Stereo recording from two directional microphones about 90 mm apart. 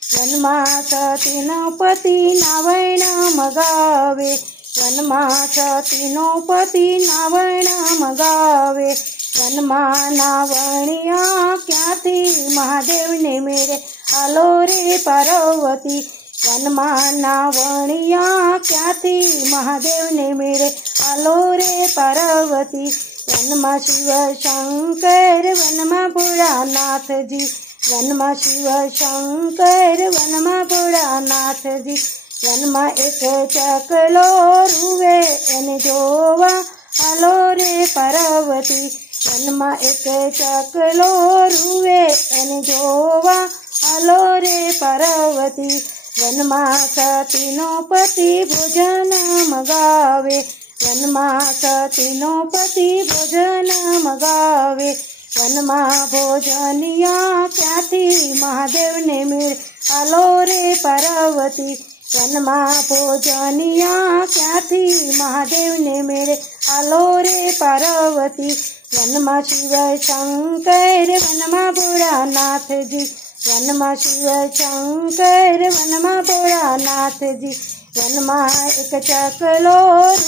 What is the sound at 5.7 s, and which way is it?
Music, 25° right (ahead or behind).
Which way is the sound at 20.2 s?
25° right (ahead or behind).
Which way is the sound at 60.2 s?
30° right (ahead or behind).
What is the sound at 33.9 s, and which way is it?
Music, 35° right (ahead or behind).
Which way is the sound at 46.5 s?
35° right (ahead or behind).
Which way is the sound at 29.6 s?
35° right (ahead or behind).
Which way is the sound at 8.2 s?
20° right (ahead or behind).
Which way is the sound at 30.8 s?
25° right (ahead or behind).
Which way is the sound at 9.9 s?
20° right (ahead or behind).